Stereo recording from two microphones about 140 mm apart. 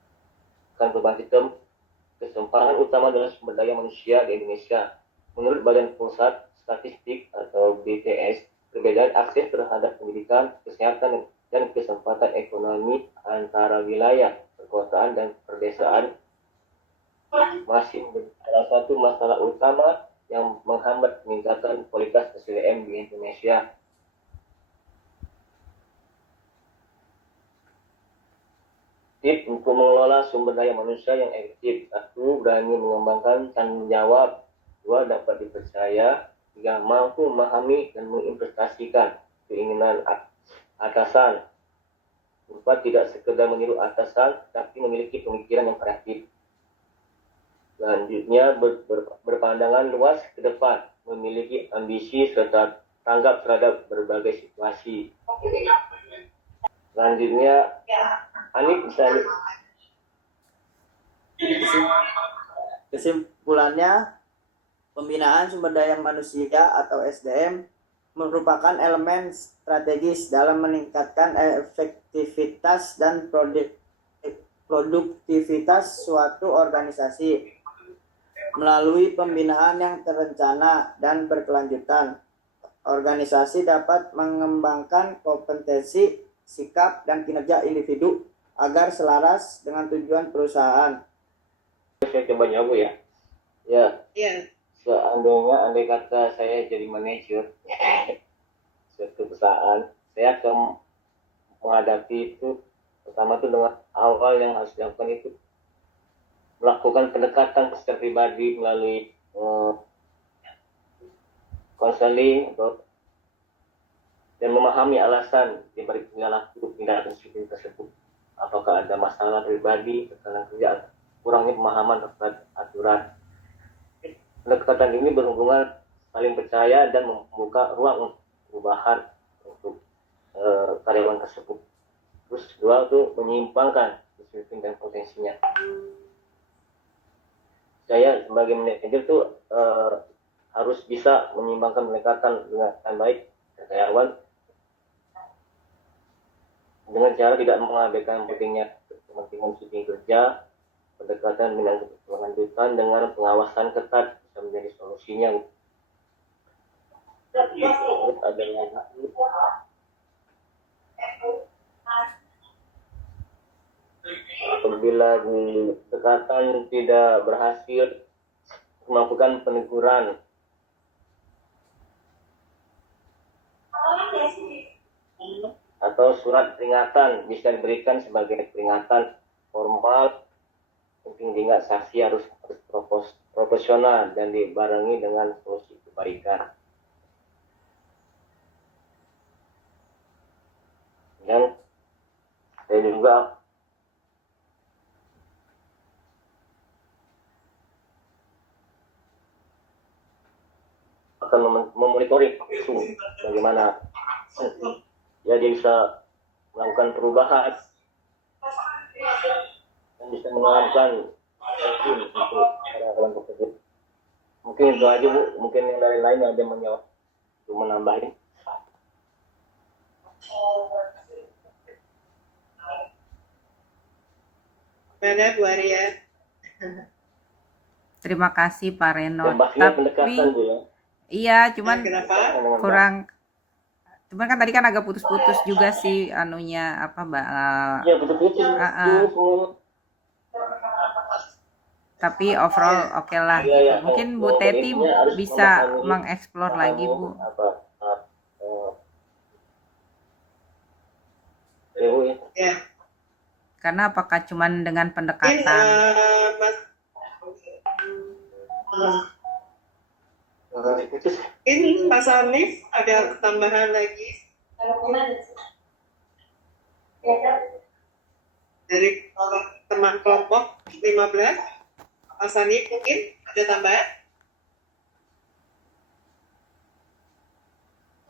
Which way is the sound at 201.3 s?
55° right (ahead or behind).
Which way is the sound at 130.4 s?
55° right (ahead or behind).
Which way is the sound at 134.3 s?
55° right (ahead or behind).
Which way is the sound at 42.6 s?
55° right (ahead or behind).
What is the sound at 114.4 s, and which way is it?
Speech, 55° right (ahead or behind).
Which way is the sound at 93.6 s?
55° right (ahead or behind).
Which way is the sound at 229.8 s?
55° right (ahead or behind).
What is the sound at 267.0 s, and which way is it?
A woman's voice, 55° right (ahead or behind).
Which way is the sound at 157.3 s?
55° right (ahead or behind).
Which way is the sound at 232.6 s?
5° left (ahead or behind).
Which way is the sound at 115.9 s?
55° right (ahead or behind).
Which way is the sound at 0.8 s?
55° right (ahead or behind).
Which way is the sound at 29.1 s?
55° right (ahead or behind).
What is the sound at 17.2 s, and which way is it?
Speech, 55° right (ahead or behind).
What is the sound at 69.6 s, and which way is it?
Speech, 55° right (ahead or behind).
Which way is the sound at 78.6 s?
55° right (ahead or behind).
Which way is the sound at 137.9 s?
55° right (ahead or behind).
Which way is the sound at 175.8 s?
55° right (ahead or behind).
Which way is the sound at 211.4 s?
55° right (ahead or behind).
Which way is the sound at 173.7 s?
55° right (ahead or behind).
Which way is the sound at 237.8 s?
55° right (ahead or behind).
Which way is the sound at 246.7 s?
65° right (ahead or behind).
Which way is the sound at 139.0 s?
55° right (ahead or behind).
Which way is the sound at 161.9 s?
50° right (ahead or behind).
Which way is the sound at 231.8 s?
55° right (ahead or behind).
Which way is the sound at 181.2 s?
55° right (ahead or behind).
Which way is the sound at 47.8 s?
55° right (ahead or behind).